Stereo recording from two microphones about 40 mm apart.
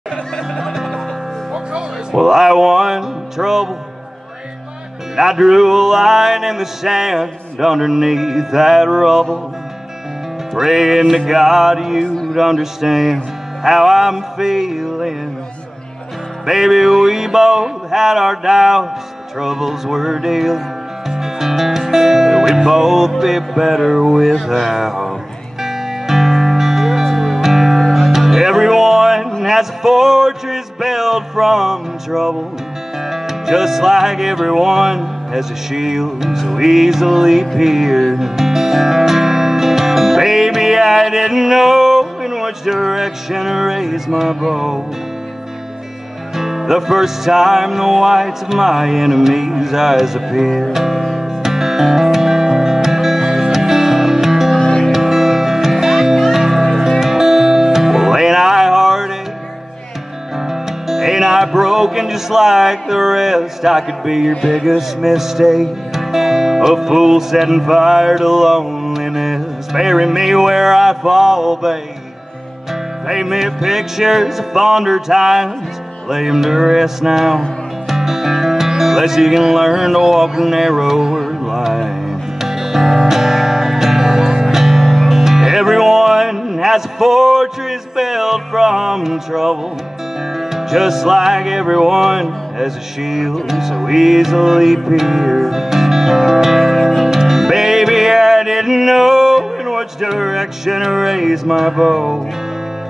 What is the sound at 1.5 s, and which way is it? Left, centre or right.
Music, right.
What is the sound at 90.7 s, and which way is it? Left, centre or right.
Music, centre.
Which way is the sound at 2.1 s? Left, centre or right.
Centre.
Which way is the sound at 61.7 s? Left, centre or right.
Centre.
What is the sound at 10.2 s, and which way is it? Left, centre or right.
Music, centre.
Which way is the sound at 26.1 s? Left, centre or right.
Centre.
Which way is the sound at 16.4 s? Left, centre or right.
Centre.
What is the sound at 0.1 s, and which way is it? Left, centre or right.
Music, centre.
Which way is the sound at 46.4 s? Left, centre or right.
Centre.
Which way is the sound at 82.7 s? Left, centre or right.
Centre.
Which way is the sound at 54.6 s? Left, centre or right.
Centre.